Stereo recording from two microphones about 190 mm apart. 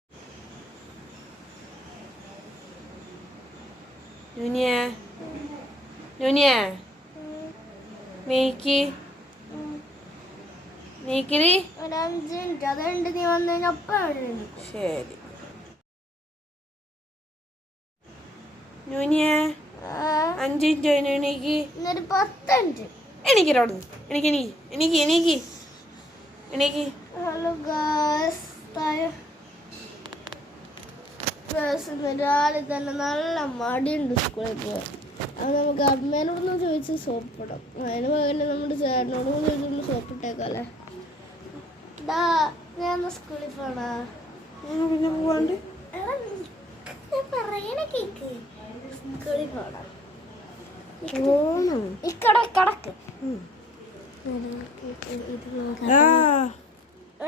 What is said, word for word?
牛年，牛年，മേയ്ക്ക് മേയ്ക്കല് ഒരു അഞ്ച് മിനിറ്റ് അത് രണ്ട് നീ വന്നതിനൊപ്പം ശരി. ന്യൂനിയ അഞ്ച് മിനിറ്റ് എനിക്ക് ഒരു പത്തഞ്ച് എനിക്കോട് എനിക്ക് എനിക്ക് എനിക്ക് എനിക്ക് എനിക്ക് ഹലോ ഗായ്സ് രാവിലെ തന്നെ നല്ല മടിയുണ്ട് സ്കൂളിൽ പോകാൻ. അത് നമുക്ക് അമ്മേനോടൊന്നും ചോദിച്ച് സോപ്പിടാം. അതിന് പകരം നമ്മുടെ ചേട്ടനോടും ചോദിച്ചൊന്ന് സോപ്പിട്ടേക്കല്ലേ. ഡാ ഞാൻ സ്കൂളിൽ പോണാ പിന്നെ പോവാണ്ട് പറയണ കേക്ക് സ്കൂളിൽ പോണം ഇക്കടക്ക് ഇത്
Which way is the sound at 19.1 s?
5° left (ahead or behind).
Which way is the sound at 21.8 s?
20° left (ahead or behind).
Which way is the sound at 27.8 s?
20° left (ahead or behind).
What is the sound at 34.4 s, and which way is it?
Child singing, 30° left (ahead or behind).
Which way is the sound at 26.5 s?
Centre (ahead or behind).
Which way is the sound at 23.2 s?
Centre (ahead or behind).